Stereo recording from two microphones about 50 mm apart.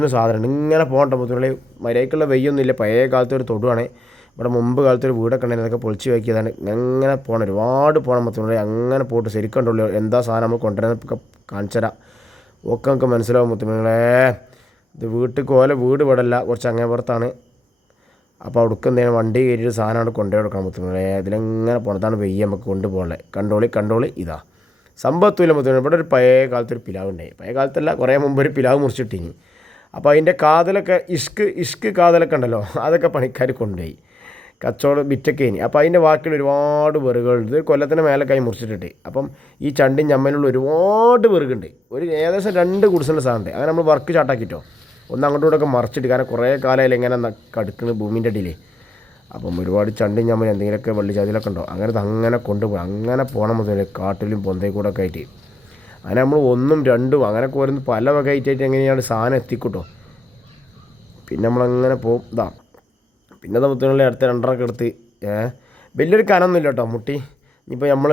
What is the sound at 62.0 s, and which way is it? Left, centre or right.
Speech, left.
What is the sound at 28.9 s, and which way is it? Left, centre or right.
Speech, centre.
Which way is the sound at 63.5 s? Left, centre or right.
Left.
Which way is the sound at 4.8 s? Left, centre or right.
Centre.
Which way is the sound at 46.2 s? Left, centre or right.
Centre.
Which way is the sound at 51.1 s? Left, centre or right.
Left.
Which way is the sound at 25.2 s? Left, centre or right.
Centre.